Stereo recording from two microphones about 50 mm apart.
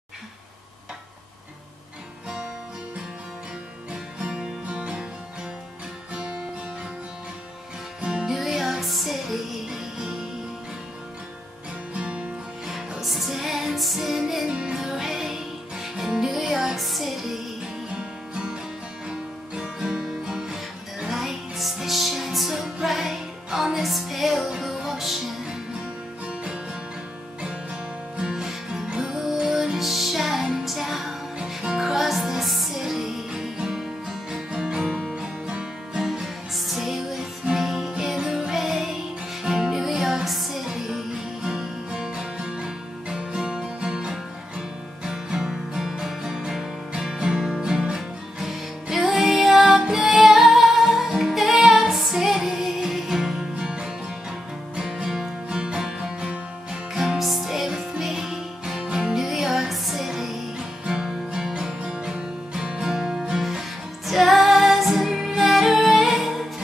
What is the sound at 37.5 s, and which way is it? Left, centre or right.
Jingle bell, centre.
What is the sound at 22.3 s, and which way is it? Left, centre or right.
Music, centre.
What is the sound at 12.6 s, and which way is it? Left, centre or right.
Music, centre.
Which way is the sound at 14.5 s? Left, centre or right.
Centre.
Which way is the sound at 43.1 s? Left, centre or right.
Centre.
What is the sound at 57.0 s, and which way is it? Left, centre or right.
Music, centre.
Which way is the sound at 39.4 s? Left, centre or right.
Centre.